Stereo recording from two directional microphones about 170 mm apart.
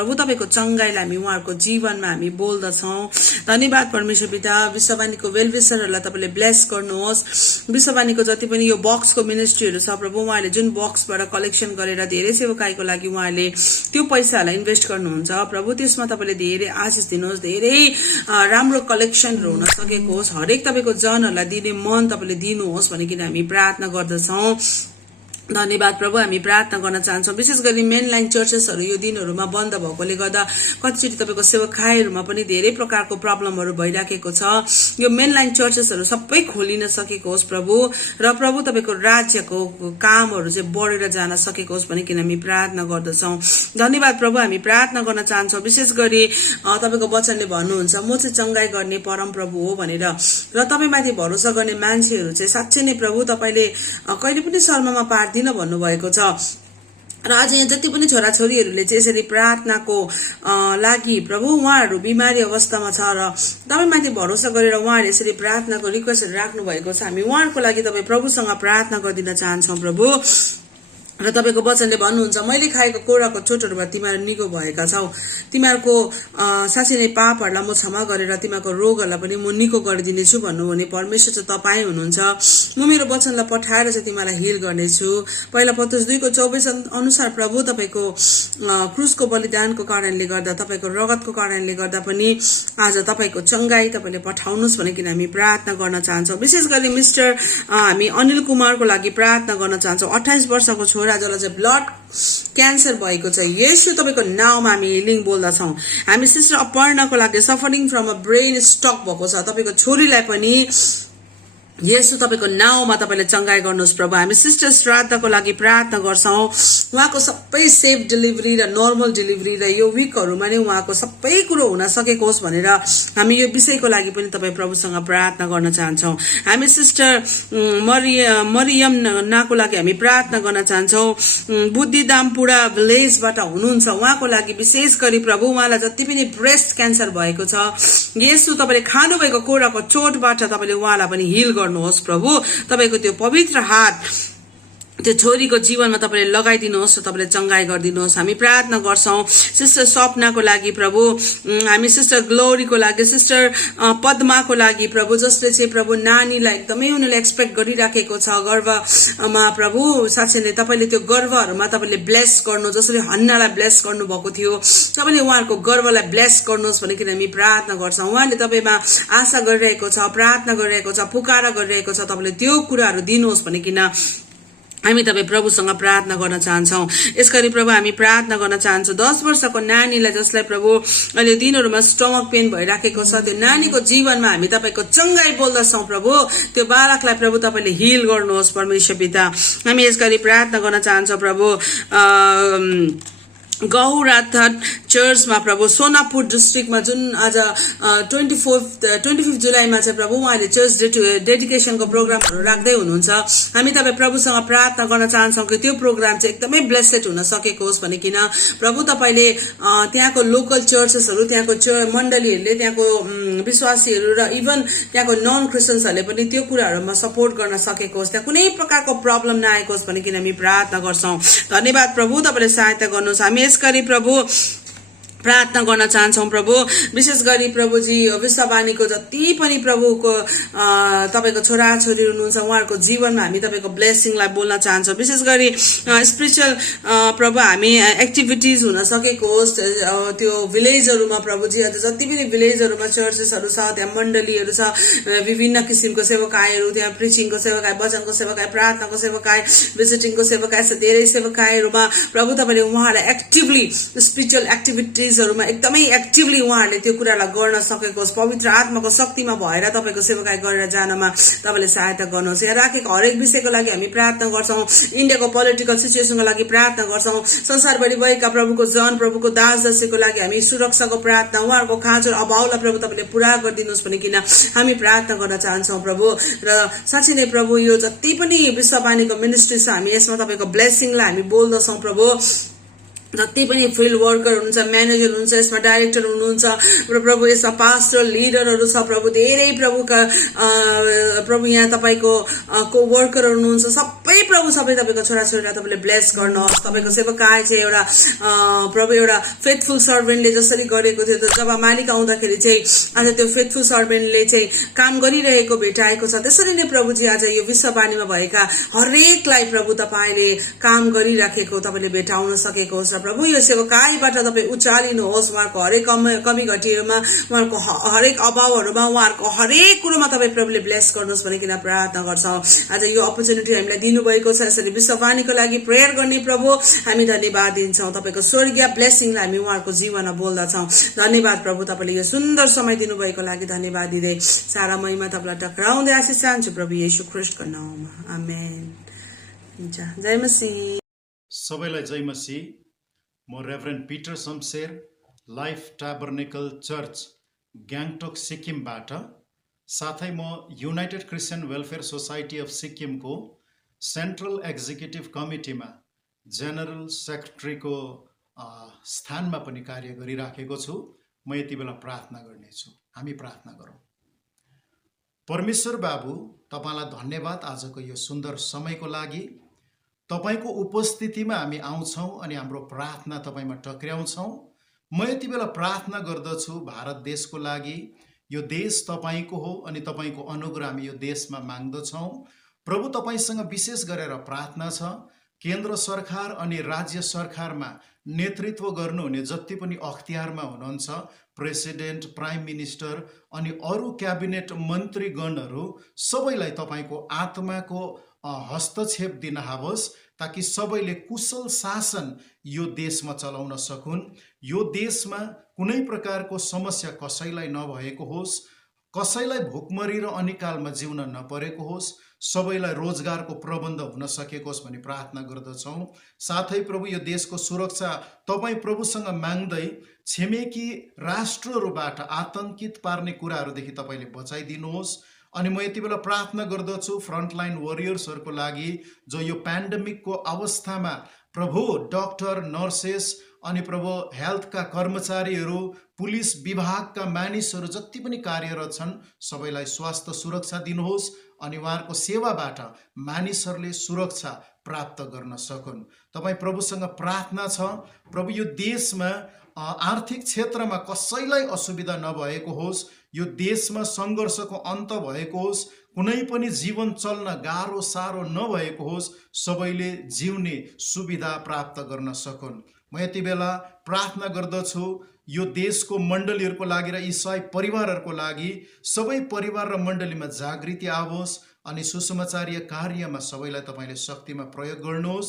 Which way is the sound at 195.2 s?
5° right (ahead or behind).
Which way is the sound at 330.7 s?
15° right (ahead or behind).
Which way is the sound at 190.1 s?
5° right (ahead or behind).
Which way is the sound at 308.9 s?
15° right (ahead or behind).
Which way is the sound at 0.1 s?
15° right (ahead or behind).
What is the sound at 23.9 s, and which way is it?
Speech, 15° right (ahead or behind).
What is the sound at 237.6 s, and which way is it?
A man's voice, centre (ahead or behind).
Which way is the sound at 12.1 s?
10° right (ahead or behind).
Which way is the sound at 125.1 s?
10° right (ahead or behind).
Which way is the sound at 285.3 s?
15° right (ahead or behind).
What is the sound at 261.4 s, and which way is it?
Speech, 15° right (ahead or behind).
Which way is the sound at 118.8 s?
20° right (ahead or behind).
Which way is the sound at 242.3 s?
15° right (ahead or behind).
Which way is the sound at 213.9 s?
15° right (ahead or behind).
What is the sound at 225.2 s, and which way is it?
A man's voice, 5° right (ahead or behind).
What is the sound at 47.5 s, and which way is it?
Speech, 20° right (ahead or behind).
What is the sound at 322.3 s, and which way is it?
Speech, 15° right (ahead or behind).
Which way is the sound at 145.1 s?
5° right (ahead or behind).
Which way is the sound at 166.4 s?
15° right (ahead or behind).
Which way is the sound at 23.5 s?
15° right (ahead or behind).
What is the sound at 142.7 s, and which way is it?
Speech, 10° right (ahead or behind).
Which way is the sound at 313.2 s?
15° right (ahead or behind).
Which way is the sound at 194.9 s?
5° right (ahead or behind).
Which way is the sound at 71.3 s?
15° right (ahead or behind).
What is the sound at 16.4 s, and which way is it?
Speech, 10° right (ahead or behind).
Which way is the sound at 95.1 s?
15° right (ahead or behind).